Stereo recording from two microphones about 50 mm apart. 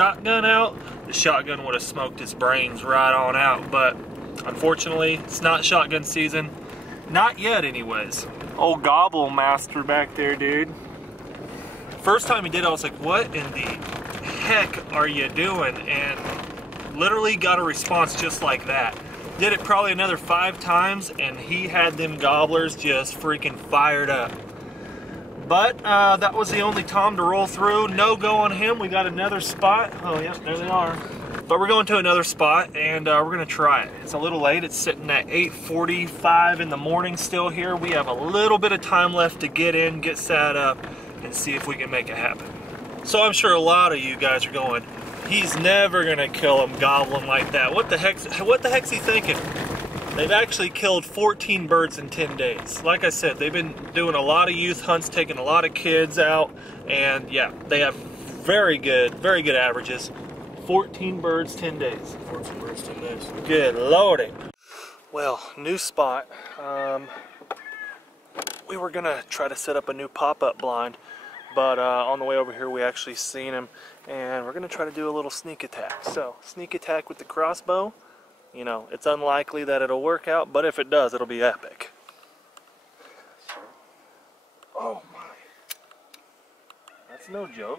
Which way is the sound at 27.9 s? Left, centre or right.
Centre.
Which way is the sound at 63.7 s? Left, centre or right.
Right.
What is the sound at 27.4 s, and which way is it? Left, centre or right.
Speech, centre.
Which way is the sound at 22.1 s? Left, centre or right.
Centre.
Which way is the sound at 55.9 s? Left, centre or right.
Right.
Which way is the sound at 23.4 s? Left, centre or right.
Centre.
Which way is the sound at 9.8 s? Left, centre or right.
Right.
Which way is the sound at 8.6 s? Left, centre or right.
Right.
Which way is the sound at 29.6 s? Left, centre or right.
Centre.